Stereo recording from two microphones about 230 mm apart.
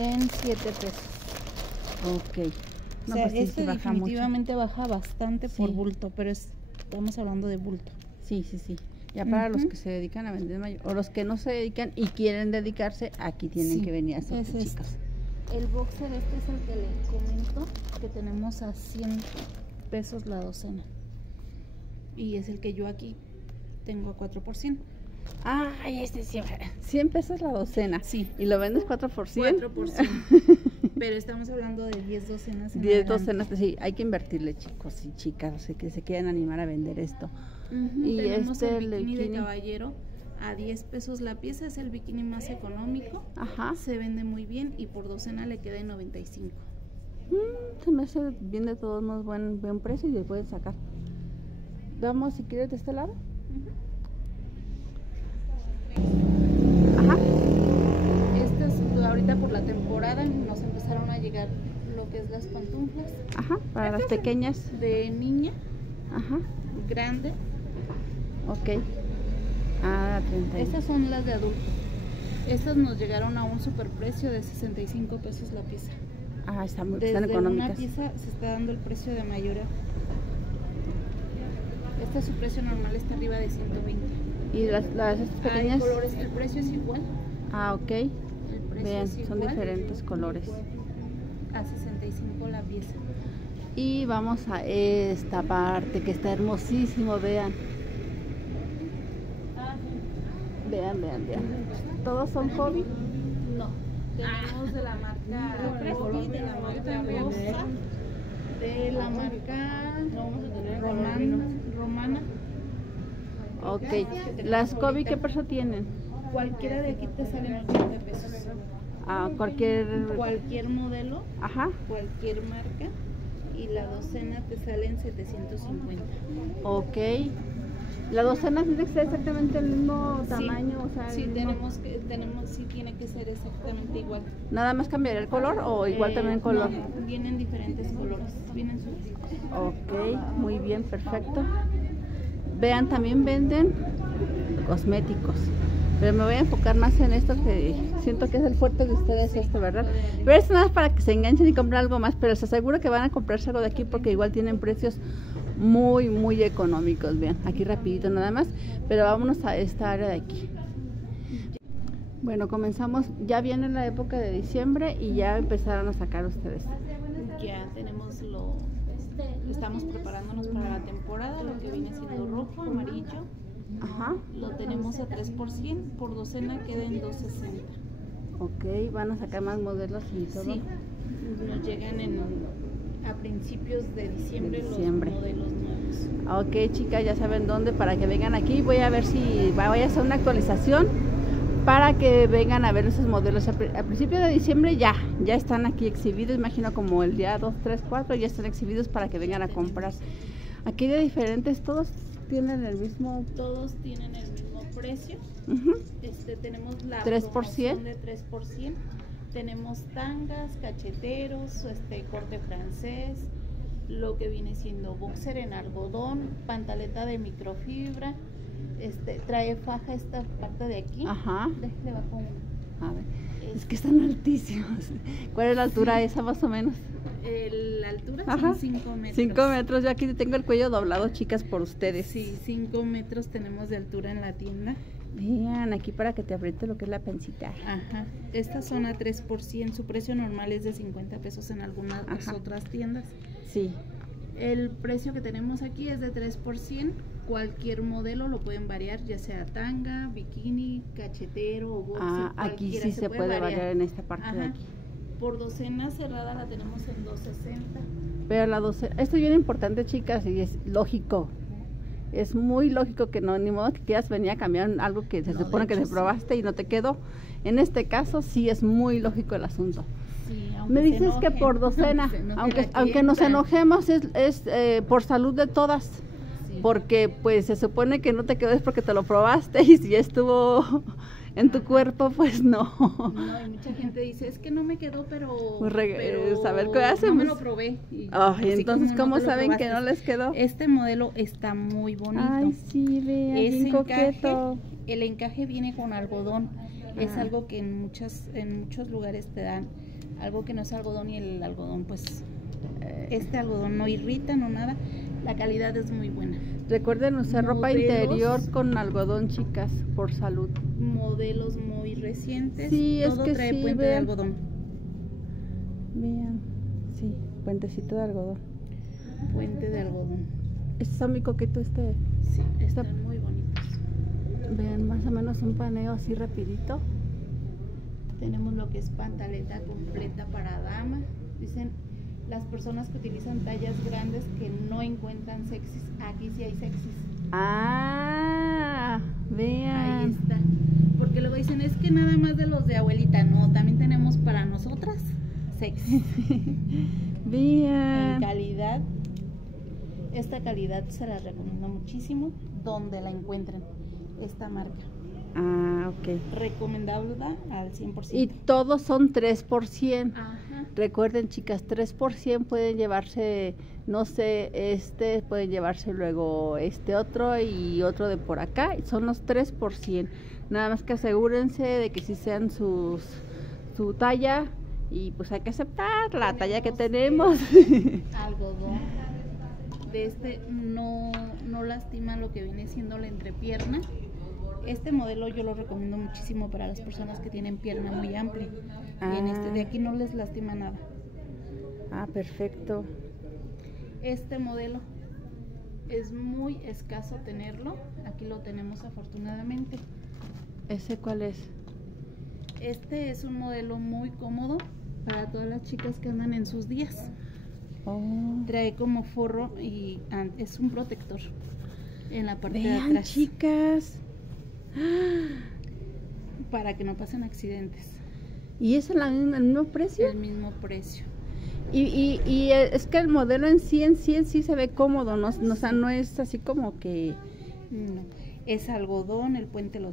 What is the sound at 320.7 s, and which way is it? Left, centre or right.
Speech, centre.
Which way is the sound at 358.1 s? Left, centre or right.
Centre.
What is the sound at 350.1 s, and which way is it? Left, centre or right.
A woman's voice, left.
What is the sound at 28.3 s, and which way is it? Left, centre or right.
Speech, centre.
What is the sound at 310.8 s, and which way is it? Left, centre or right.
Speech, left.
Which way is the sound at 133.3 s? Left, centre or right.
Left.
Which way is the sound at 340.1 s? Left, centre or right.
Left.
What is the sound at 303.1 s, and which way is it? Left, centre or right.
A woman's voice, left.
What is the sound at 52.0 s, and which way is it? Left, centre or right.
A woman's voice, centre.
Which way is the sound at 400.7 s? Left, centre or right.
Centre.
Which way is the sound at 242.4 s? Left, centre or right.
Left.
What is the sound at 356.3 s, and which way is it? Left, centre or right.
A woman's voice, left.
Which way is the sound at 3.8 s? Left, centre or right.
Centre.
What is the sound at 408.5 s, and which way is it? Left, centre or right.
A woman's voice, left.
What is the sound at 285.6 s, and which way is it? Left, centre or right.
Speech, centre.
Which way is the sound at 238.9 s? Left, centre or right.
Left.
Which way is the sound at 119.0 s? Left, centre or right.
Centre.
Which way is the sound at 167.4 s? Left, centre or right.
Left.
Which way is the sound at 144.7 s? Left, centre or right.
Centre.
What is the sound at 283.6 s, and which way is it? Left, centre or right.
A woman's voice, left.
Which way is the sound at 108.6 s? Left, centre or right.
Left.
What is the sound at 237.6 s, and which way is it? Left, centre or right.
A woman's voice, left.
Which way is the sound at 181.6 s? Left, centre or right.
Left.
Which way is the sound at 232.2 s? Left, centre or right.
Left.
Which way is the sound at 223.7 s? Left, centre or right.
Centre.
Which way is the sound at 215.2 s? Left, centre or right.
Left.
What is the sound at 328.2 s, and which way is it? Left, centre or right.
A woman's voice, left.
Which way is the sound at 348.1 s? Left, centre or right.
Left.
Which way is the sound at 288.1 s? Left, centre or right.
Centre.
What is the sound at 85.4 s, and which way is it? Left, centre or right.
Speech, left.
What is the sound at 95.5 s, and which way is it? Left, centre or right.
Speech, centre.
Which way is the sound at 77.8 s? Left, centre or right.
Left.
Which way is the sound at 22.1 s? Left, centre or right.
Right.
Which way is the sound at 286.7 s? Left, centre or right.
Centre.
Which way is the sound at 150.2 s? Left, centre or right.
Centre.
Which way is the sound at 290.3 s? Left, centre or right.
Left.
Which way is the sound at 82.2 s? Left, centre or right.
Left.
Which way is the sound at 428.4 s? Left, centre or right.
Left.